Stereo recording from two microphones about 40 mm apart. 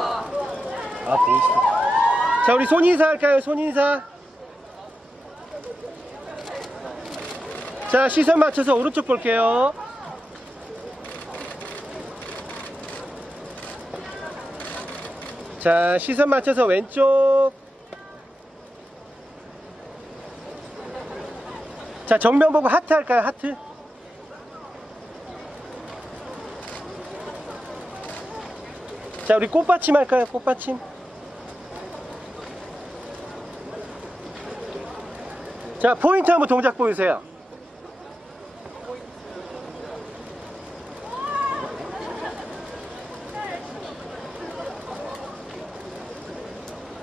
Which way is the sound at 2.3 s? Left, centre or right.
Right.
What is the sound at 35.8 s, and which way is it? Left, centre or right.
Speech, right.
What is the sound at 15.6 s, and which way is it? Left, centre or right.
Speech, right.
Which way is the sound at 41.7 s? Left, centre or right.
Centre.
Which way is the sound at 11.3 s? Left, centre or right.
Left.